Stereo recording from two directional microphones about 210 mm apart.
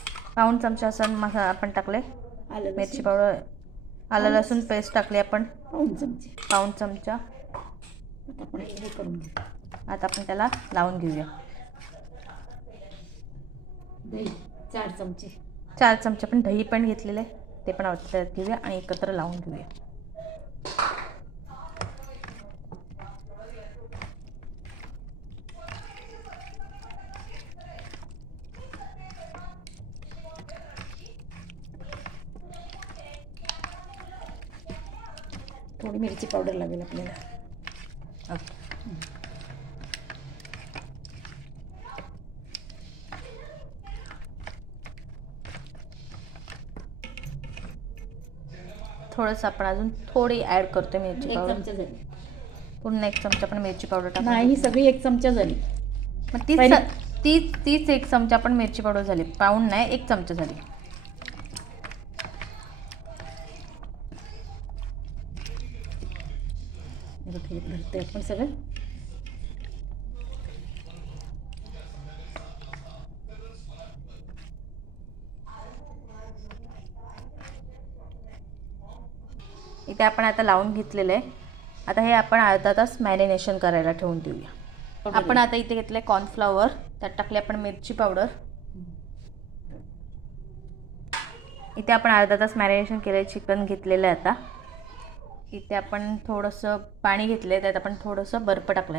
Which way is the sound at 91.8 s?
10° right (ahead or behind).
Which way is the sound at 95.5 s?
10° right (ahead or behind).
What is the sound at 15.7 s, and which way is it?
A woman's voice, 15° right (ahead or behind).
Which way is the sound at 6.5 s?
5° right (ahead or behind).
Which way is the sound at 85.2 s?
20° right (ahead or behind).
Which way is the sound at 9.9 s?
10° right (ahead or behind).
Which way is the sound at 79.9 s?
15° right (ahead or behind).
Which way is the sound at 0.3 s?
10° right (ahead or behind).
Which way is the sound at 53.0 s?
5° right (ahead or behind).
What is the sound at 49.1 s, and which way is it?
A woman's voice, 15° right (ahead or behind).